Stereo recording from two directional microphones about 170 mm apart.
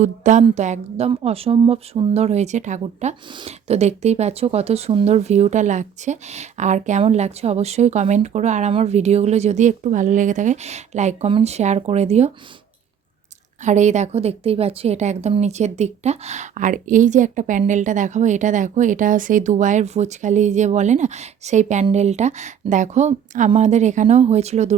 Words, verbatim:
দুর্দান্ত, একদম অসম্ভব সুন্দর হয়েছে ঠাকুরটা। তো দেখতেই পাচ্ছ কত সুন্দর ভিউটা লাগছে, আর কেমন লাগছে অবশ্যই কমেন্ট করো। আর আমার ভিডিওগুলো যদি একটু ভালো লেগে থাকে লাইক কমেন্ট শেয়ার করে দিও। আর এই দেখো দেখতেই পাচ্ছ এটা একদম নিচের দিকটা। আর এই যে একটা প্যান্ডেলটা দেখাবো, এটা দেখো, এটা সেই দুবাইয়ের ভোজখালি যে বলে না সেই প্যান্ডেলটা। দেখো আমাদের এখানেও হয়েছিল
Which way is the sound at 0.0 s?
45° right (ahead or behind).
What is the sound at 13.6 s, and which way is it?
A woman's voice, 45° right (ahead or behind).